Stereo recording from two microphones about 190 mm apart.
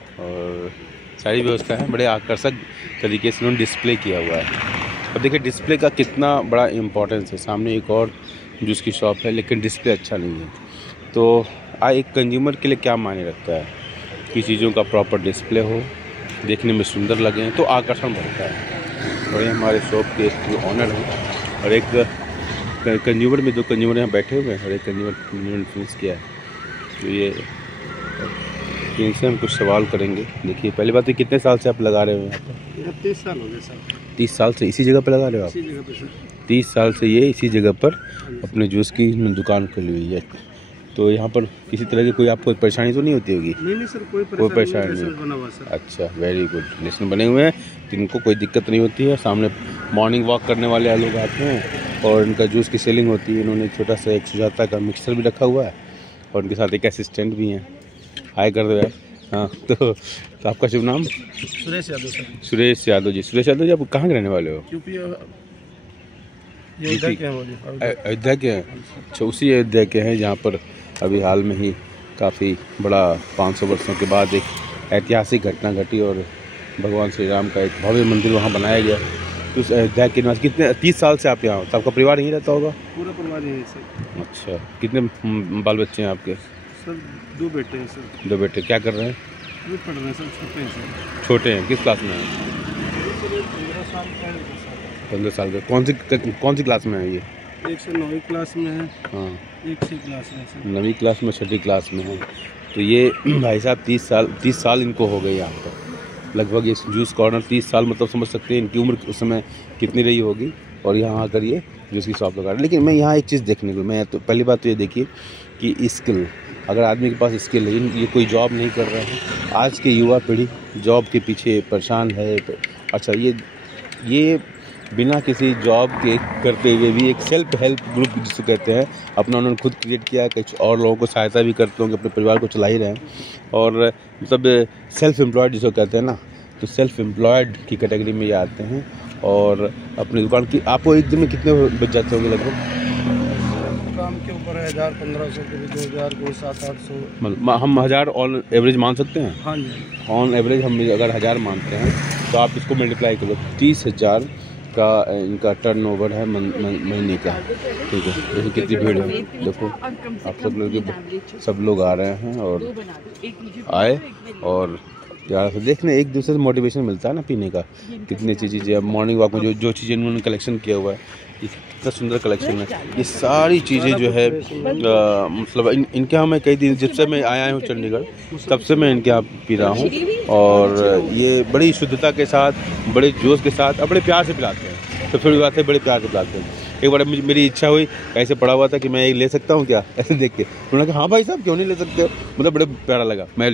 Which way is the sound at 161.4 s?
20° right (ahead or behind).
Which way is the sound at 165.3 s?
15° right (ahead or behind).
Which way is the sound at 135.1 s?
25° right (ahead or behind).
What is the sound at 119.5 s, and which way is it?
Speech, 20° right (ahead or behind).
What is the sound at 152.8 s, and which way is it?
Speech, 25° right (ahead or behind).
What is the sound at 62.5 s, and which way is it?
Speech, 5° right (ahead or behind).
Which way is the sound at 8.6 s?
5° right (ahead or behind).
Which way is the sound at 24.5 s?
10° right (ahead or behind).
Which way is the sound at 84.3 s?
10° right (ahead or behind).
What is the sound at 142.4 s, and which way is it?
Vehicle, 55° right (ahead or behind).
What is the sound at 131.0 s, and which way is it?
Speech, 5° right (ahead or behind).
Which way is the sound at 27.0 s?
5° right (ahead or behind).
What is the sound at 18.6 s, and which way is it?
Vehicle, 60° left (ahead or behind).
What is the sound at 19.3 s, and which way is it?
Speech, 10° right (ahead or behind).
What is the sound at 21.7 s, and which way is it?
Speech, 10° right (ahead or behind).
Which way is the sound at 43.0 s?
15° right (ahead or behind).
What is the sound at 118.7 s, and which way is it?
Speech, 50° right (ahead or behind).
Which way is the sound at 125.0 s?
25° right (ahead or behind).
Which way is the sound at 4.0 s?
35° right (ahead or behind).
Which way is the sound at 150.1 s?
25° right (ahead or behind).